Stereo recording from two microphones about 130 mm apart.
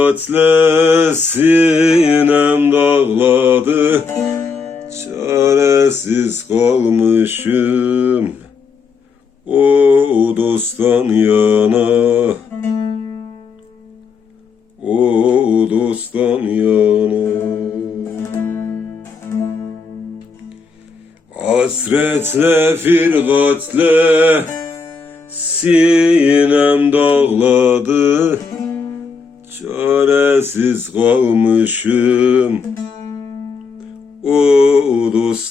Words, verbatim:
Ötle sinem dağladı, çaresiz kalmışım o dosttan yana, o dosttan yana. Hasretle firgatle sinem dağladı, çaresiz kalmışım o dost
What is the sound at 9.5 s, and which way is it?
Mantra, 10° right (ahead or behind).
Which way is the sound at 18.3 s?
15° left (ahead or behind).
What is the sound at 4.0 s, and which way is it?
Music, 20° left (ahead or behind).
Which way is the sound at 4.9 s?
20° right (ahead or behind).